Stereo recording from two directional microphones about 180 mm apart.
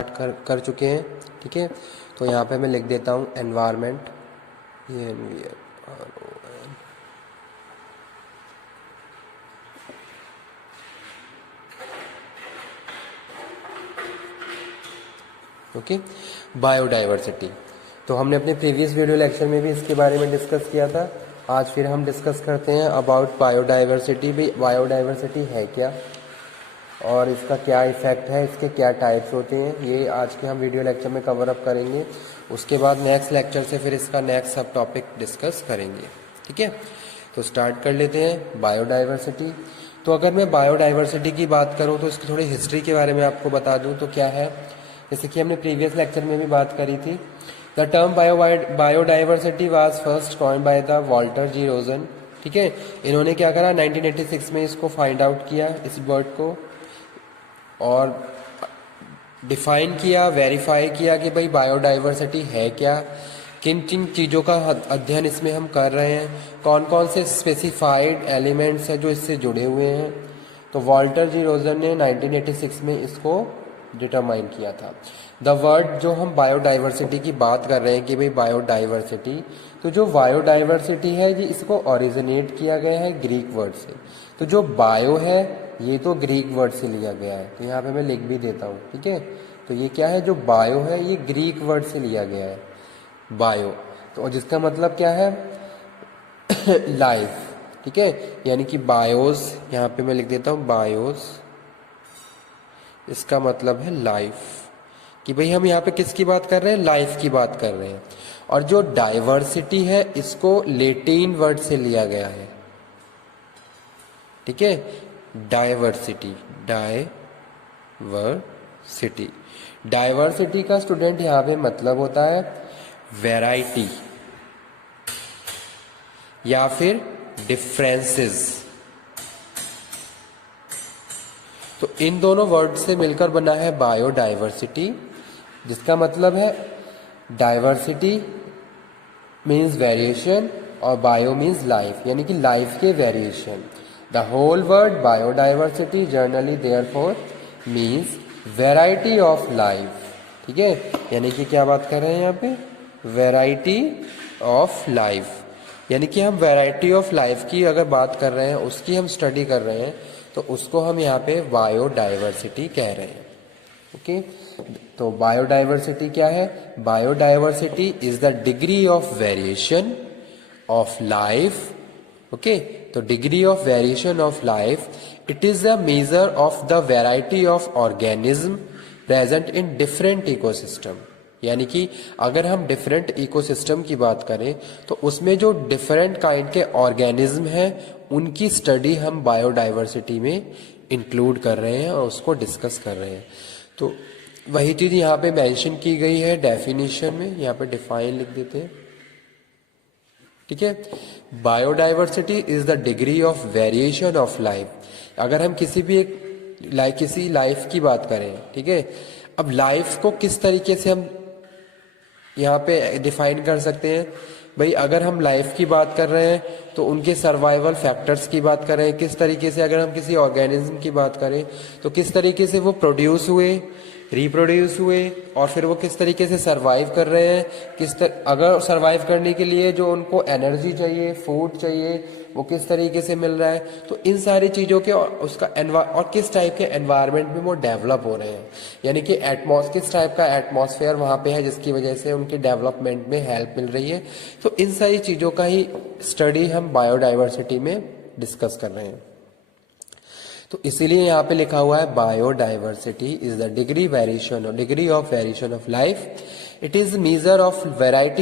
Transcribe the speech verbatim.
कर कर चुके हैं। ठीक है, तो यहाँ पे मैं लिख देता हूँ एनवायरनमेंट, ये N V R O N, okay, biodiversity. तो हमने अपने प्रीवियस वीडियो लेक्चर में भी इसके बारे में डिस्कस किया था। आज फिर हम डिस्कस करते हैं अबाउट बायोडाइवर्सिटी। भी बायोडाइवर्सिटी है क्या और इसका क्या इफेक्ट है, इसके क्या टाइप्स होते हैं, ये आज के हम वीडियो लेक्चर में कवर अप करेंगे। उसके बाद नेक्स्ट लेक्चर से फिर इसका नेक्स्ट सब टॉपिक डिस्कस करेंगे। ठीक है, तो स्टार्ट कर लेते हैं बायोडाइवर्सिटी। तो अगर मैं बायोडाइवर्सिटी की बात करूं तो इसकी थोड़ी हिस्ट्री के बारे में आपको बता दूं तो क्या है, जैसे कि हमने प्रीवियस लेक्चर में भी बात करी थी। The term biodiversity was first coined by the Walter जी रोजन। ठीक है, इन्होंने क्या करा, नाइनटीन एटी सिक्स में इसको फाइंड आउट किया, इस वर्ड को, और डिफाइन किया, वेरीफाई किया कि भाई बायोडाइवर्सिटी है क्या, किन किन चीज़ों का अध्ययन इसमें हम कर रहे हैं, कौन कौन से स्पेसिफाइड एलिमेंट्स हैं जो इससे जुड़े हुए हैं। तो वॉल्टर जी रोजन ने नाइनटीन एटी सिक्स में इसको डिटरमाइन किया था। द वर्ड जो हम बायोडाइवर्सिटी की बात कर रहे हैं कि भाई बायोडाइवर्सिटी, तो जो बायोडाइवर्सिटी है जी इसको ओरिजिनेट किया गया है ग्रीक वर्ड से। तो जो बायो है ये तो ग्रीक वर्ड से लिया गया है, तो यहाँ पे मैं लिख भी देता हूँ। ठीक है, तो ये क्या है, जो बायो है ये ग्रीक वर्ड से लिया गया है, बायो, तो जिसका मतलब क्या है, लाइफ। ठीक है, यानी कि बायोस, यहाँ पे मैं लिख देता हूँ बायोस, इसका मतलब है लाइफ, कि भाई हम यहाँ पे किसकी बात कर रहे हैं, लाइफ की बात कर रहे हैं। और जो डाइवर्सिटी है इसको लैटिन वर्ड से लिया गया है। ठीक है, डाइवर्सिटी, डाइवर्सिटी डाइवर्सिटी का स्टूडेंट यहाँ पे मतलब होता है वैरायटी या फिर डिफरेंसेस। तो इन दोनों वर्ड से मिलकर बना है बायोडाइवर्सिटी, जिसका मतलब है डाइवर्सिटी मीन्स वेरिएशन और बायो मीन्स लाइफ, यानी कि लाइफ के variation. The whole word biodiversity generally therefore means variety of life. ठीक है, यानी कि क्या बात कर रहे हैं यहाँ पे, वेराइटी ऑफ लाइफ, यानी कि हम वेराइटी ऑफ लाइफ की अगर बात कर रहे हैं, उसकी हम स्टडी कर रहे हैं, तो उसको हम यहाँ पे बायोडाइवर्सिटी कह रहे हैं। ओके, तो बायोडाइवर्सिटी क्या है, biodiversity is the degree of variation of life. Okay, तो degree of variation of life, it is the measure of the variety of organism present in different ecosystem. यानी कि अगर हम डिफरेंट इकोसिस्टम की बात करें तो उसमें जो डिफरेंट काइंड के ऑर्गेनिज्म हैं उनकी स्टडी हम बायोडाइवर्सिटी में इंक्लूड कर रहे हैं और उसको डिस्कस कर रहे हैं। तो वही चीज यहाँ पे मेंशन की गई है डेफिनेशन में, यहाँ पे डिफाइन लिख देते हैं। ठीक है, biodiversity is the degree of variation of life. अगर हम किसी भी एक लाइफ किसी लाइफ की बात करें, ठीक है, अब लाइफ को किस तरीके से हम यहाँ पे डिफाइन कर सकते हैं, भाई अगर हम लाइफ की बात कर रहे हैं तो उनके सर्वाइवल फैक्टर्स की बात कर रहे हैं, किस तरीके से, अगर हम किसी ऑर्गेनिज्म की बात करें तो किस तरीके से वो प्रोड्यूस हुए, रिप्रोड्यूस हुए, और फिर वो किस तरीके से सरवाइव कर रहे हैं, किस तर, अगर सरवाइव करने के लिए जो उनको एनर्जी चाहिए, फूड चाहिए, वो किस तरीके से मिल रहा है। तो इन सारी चीज़ों के और उसका और किस टाइप के एनवायरनमेंट में वो डेवलप हो रहे हैं, यानी कि एटमॉस किस टाइप का एटमॉस्फेयर वहाँ पे है जिसकी वजह से उनकी डेवलपमेंट में हेल्प मिल रही है। तो इन सारी चीज़ों का ही स्टडी हम बायोडाइवर्सिटी में डिस्कस कर रहे हैं। तो इसीलिए यहाँ पे लिखा हुआ है biodiversity is the degree variation degree of variation of life, it is measure of variety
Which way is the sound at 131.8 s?
35° left (ahead or behind).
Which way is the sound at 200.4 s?
25° left (ahead or behind).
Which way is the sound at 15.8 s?
25° left (ahead or behind).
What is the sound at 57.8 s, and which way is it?
Speech, 30° left (ahead or behind).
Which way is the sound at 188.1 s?
25° left (ahead or behind).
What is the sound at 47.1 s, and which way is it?
A man's voice, 30° left (ahead or behind).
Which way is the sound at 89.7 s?
25° left (ahead or behind).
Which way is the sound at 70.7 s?
25° left (ahead or behind).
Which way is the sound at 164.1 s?
30° left (ahead or behind).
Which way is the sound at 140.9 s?
25° left (ahead or behind).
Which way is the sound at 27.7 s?
20° left (ahead or behind).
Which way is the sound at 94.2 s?
20° left (ahead or behind).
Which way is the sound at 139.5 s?
30° left (ahead or behind).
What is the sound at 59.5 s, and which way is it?
A man's voice, 35° left (ahead or behind).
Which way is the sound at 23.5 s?
25° left (ahead or behind).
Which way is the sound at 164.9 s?
20° left (ahead or behind).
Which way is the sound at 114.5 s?
35° left (ahead or behind).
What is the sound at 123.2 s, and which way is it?
A man's voice, 45° left (ahead or behind).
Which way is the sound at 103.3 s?
35° left (ahead or behind).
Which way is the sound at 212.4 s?
30° left (ahead or behind).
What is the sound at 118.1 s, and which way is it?
A man's voice, 35° left (ahead or behind).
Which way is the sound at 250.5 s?
25° left (ahead or behind).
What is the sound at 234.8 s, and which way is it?
A man's voice, 30° left (ahead or behind).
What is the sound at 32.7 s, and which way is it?
A man's voice, 30° left (ahead or behind).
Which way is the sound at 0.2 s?
25° left (ahead or behind).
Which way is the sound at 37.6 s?
35° left (ahead or behind).